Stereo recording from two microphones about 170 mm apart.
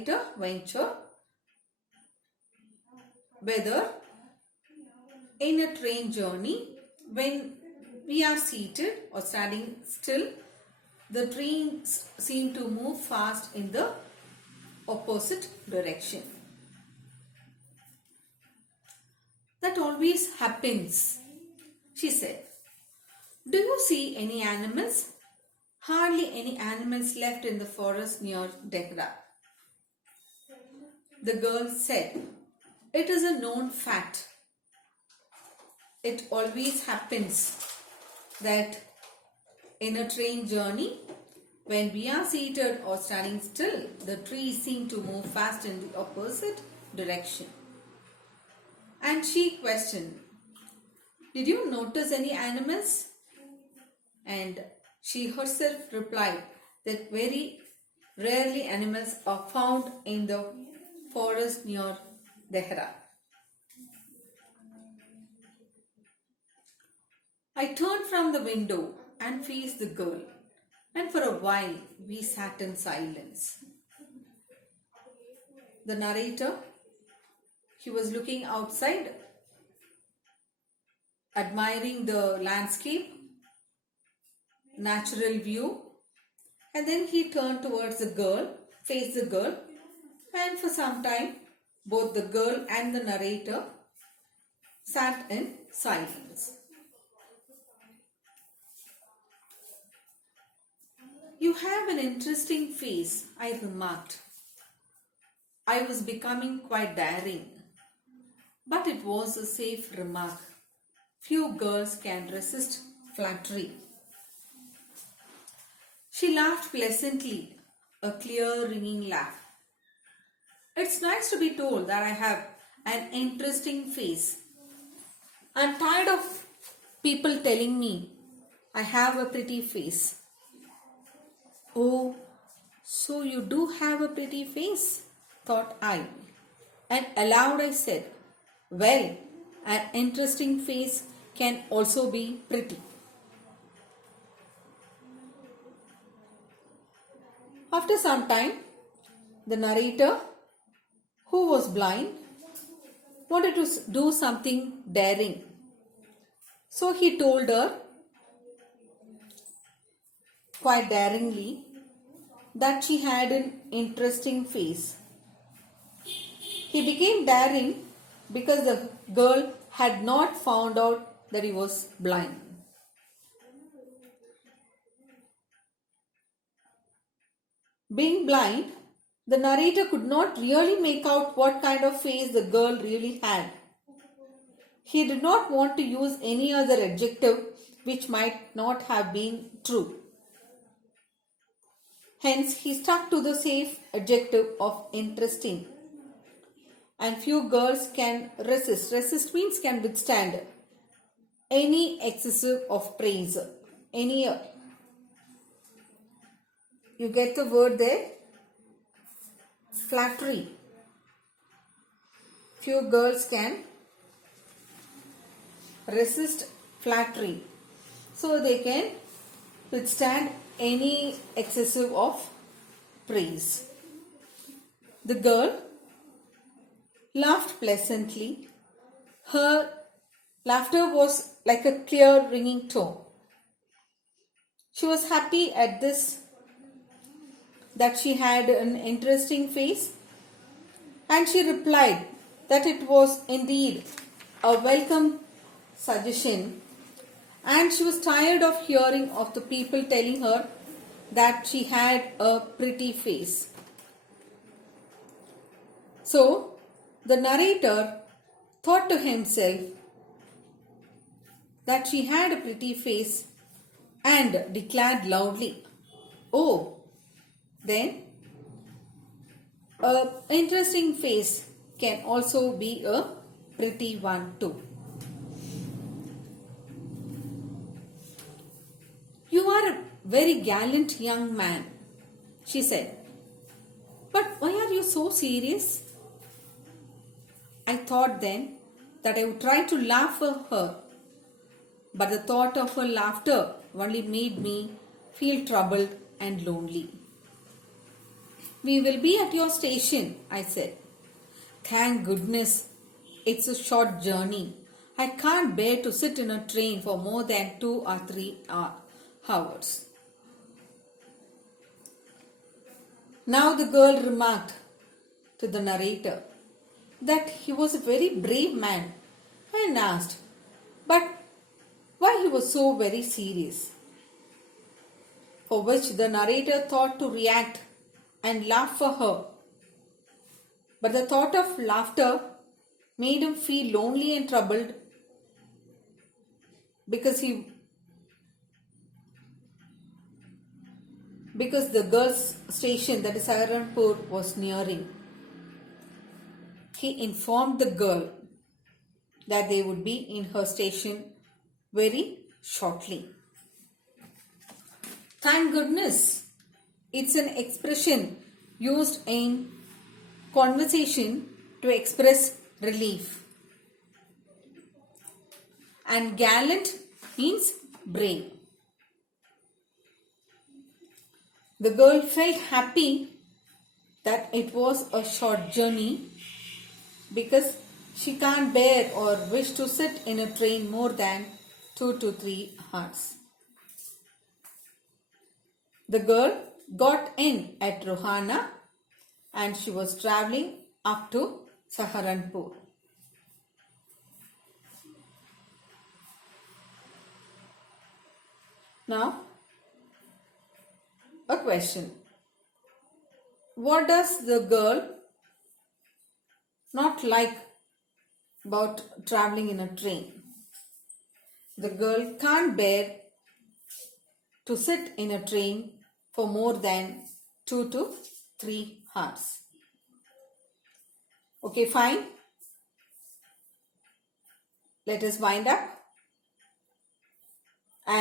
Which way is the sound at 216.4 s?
30° left (ahead or behind).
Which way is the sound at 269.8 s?
30° left (ahead or behind).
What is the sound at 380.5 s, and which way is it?
A woman's voice, 30° left (ahead or behind).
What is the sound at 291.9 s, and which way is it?
A woman's voice, 35° left (ahead or behind).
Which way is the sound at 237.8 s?
30° left (ahead or behind).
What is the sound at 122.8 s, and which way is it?
A woman's voice, 40° left (ahead or behind).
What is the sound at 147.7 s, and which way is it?
A woman's voice, 30° left (ahead or behind).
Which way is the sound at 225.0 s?
35° left (ahead or behind).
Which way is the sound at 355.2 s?
25° left (ahead or behind).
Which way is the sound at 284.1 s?
35° left (ahead or behind).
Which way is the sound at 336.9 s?
30° left (ahead or behind).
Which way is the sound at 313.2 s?
30° left (ahead or behind).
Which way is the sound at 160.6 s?
25° left (ahead or behind).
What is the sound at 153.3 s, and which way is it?
A woman's voice, 25° left (ahead or behind).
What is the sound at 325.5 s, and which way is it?
A woman's voice, 30° left (ahead or behind).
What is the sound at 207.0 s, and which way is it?
A woman's voice, 20° left (ahead or behind).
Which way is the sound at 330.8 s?
25° left (ahead or behind).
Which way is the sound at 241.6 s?
25° left (ahead or behind).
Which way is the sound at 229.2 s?
30° left (ahead or behind).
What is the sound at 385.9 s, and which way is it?
A woman's voice, 30° left (ahead or behind).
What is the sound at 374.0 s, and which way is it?
A woman's voice, 30° left (ahead or behind).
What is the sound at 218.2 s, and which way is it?
A woman's voice, 25° left (ahead or behind).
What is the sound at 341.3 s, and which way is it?
A woman's voice, 30° left (ahead or behind).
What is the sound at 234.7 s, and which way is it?
A woman's voice, 25° left (ahead or behind).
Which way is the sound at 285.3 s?
35° left (ahead or behind).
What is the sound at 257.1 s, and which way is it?
A woman's voice, 30° left (ahead or behind).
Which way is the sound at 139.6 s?
30° left (ahead or behind).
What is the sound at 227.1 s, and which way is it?
A woman's voice, 30° left (ahead or behind).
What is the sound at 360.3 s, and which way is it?
A woman's voice, 35° left (ahead or behind).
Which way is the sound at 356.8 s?
30° left (ahead or behind).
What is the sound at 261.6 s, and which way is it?
A woman's voice, 30° left (ahead or behind).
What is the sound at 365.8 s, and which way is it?
A woman's voice, 30° left (ahead or behind).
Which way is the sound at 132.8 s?
30° left (ahead or behind).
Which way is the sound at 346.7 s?
30° left (ahead or behind).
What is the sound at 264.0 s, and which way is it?
A woman's voice, 30° left (ahead or behind).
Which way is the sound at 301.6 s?
35° left (ahead or behind).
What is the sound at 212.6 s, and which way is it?
A woman's voice, 20° left (ahead or behind).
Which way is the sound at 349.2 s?
30° left (ahead or behind).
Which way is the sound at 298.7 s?
30° left (ahead or behind).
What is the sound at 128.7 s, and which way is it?
A woman's voice, 25° left (ahead or behind).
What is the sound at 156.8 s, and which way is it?
A woman's voice, 25° left (ahead or behind).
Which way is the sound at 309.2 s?
30° left (ahead or behind).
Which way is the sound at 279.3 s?
30° left (ahead or behind).